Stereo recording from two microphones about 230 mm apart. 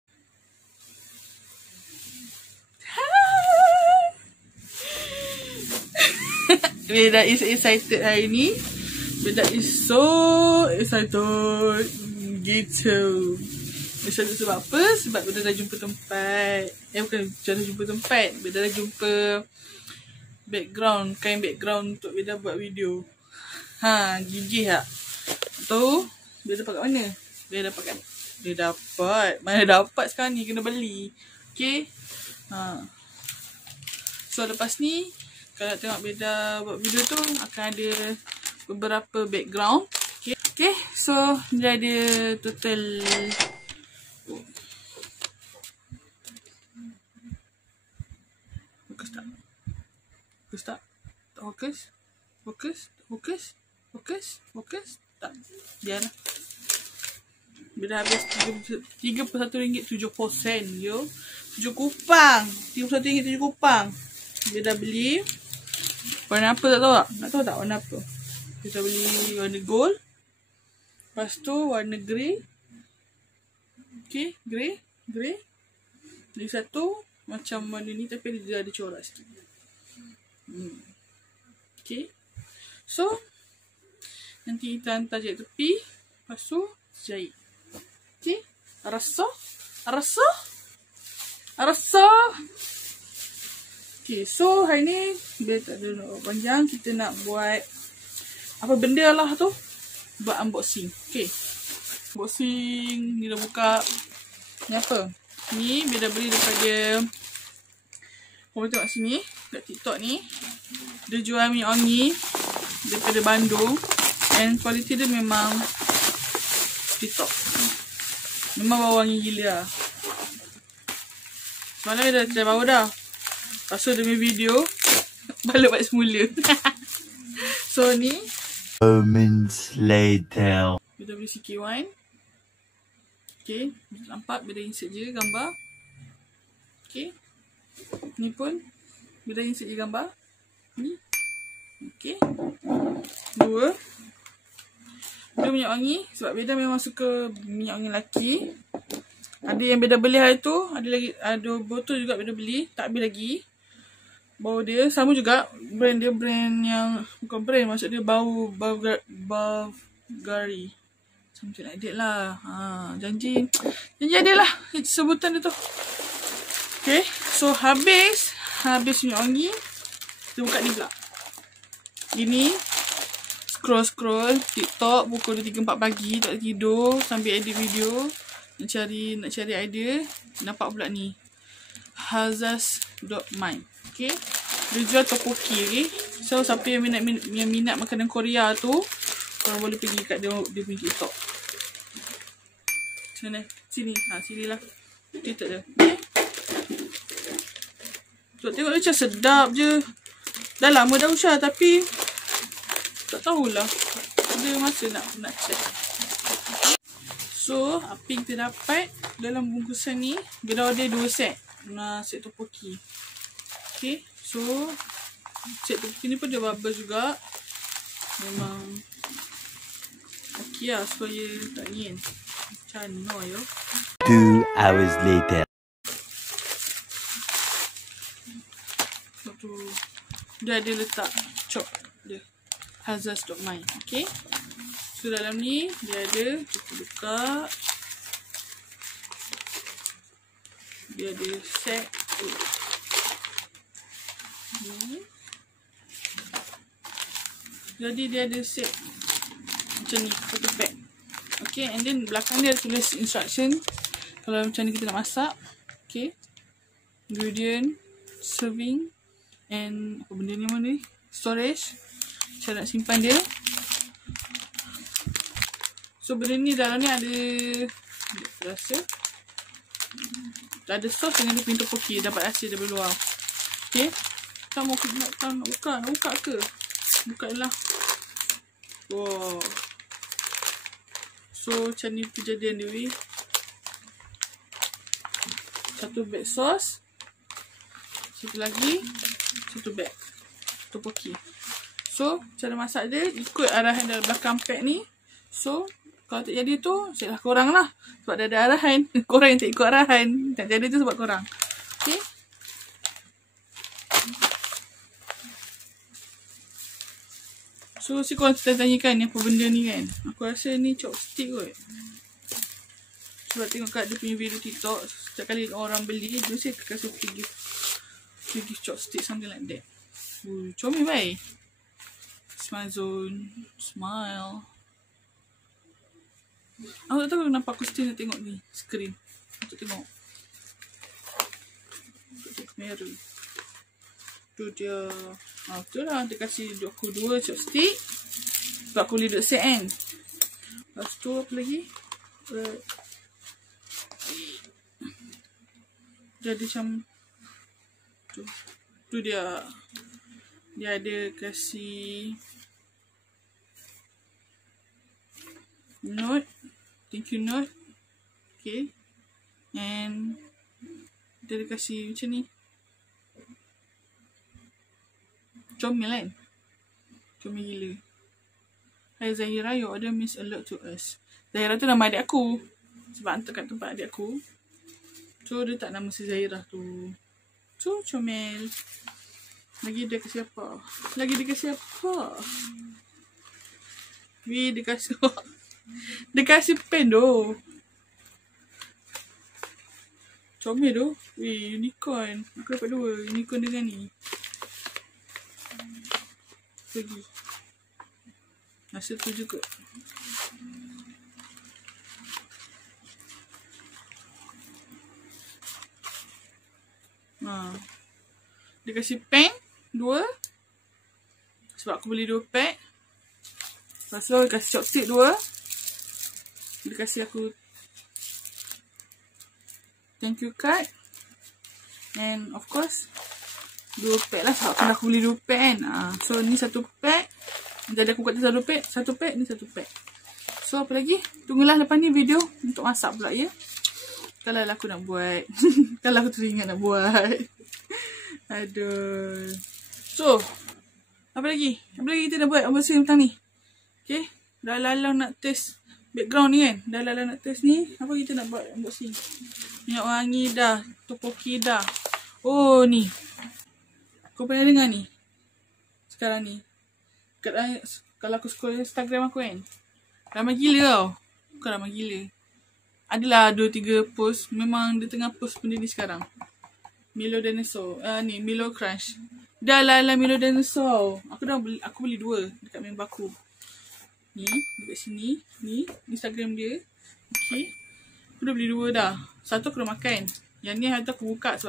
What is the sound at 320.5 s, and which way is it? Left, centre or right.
Speech, centre.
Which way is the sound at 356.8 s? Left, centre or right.
Centre.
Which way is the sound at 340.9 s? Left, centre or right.
Centre.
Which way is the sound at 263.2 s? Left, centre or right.
Right.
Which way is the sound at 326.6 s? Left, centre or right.
Centre.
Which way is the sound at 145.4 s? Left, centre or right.
Centre.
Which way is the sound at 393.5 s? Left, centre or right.
Centre.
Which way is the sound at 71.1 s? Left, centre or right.
Centre.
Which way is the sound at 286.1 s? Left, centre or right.
Centre.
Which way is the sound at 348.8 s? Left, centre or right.
Centre.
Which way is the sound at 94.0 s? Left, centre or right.
Centre.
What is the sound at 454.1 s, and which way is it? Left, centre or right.
Speech, centre.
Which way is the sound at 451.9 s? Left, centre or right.
Centre.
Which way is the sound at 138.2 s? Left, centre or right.
Centre.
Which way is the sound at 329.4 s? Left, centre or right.
Centre.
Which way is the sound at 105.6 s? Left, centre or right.
Centre.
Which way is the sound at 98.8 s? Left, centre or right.
Centre.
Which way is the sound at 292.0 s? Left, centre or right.
Centre.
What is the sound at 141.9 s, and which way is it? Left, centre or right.
Speech, centre.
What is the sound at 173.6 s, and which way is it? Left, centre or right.
Speech, centre.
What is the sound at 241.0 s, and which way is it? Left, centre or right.
Speech, centre.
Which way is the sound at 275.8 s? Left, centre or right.
Centre.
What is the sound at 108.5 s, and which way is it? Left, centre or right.
Speech, centre.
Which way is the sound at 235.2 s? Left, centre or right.
Centre.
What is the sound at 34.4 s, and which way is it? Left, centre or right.
Speech, centre.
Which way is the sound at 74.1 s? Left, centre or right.
Centre.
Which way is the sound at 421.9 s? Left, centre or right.
Centre.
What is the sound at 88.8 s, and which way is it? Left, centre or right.
Speech, centre.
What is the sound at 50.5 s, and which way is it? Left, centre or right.
Speech, centre.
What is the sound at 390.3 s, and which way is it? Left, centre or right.
Speech, centre.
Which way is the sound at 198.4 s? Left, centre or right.
Centre.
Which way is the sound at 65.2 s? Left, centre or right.
Left.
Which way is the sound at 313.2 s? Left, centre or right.
Centre.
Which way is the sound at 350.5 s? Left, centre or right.
Centre.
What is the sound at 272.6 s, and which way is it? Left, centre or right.
Speech, centre.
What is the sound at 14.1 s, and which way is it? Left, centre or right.
Speech, centre.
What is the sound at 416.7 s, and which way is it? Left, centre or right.
Speech, centre.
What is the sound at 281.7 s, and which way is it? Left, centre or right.
Speech, centre.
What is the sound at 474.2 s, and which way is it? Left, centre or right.
Speech, centre.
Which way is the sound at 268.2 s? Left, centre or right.
Centre.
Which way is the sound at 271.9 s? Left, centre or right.
Centre.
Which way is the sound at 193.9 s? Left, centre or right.
Centre.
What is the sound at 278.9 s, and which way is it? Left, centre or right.
Speech, centre.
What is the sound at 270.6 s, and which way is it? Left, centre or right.
Speech, centre.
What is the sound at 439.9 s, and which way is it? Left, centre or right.
Speech, centre.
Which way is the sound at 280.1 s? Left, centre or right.
Centre.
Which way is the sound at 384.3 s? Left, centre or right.
Centre.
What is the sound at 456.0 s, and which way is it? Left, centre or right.
Speech, centre.